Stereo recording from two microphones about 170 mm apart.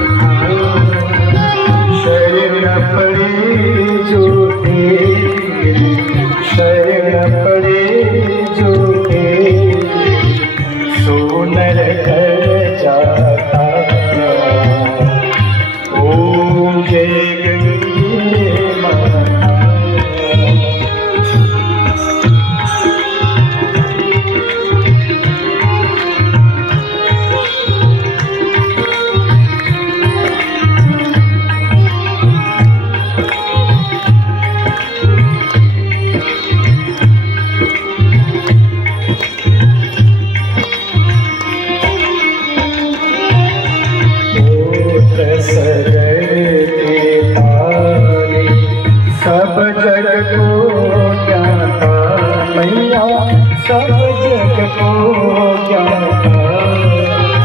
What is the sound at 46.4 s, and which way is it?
Music, 40° right (ahead or behind).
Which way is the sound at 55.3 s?
45° right (ahead or behind).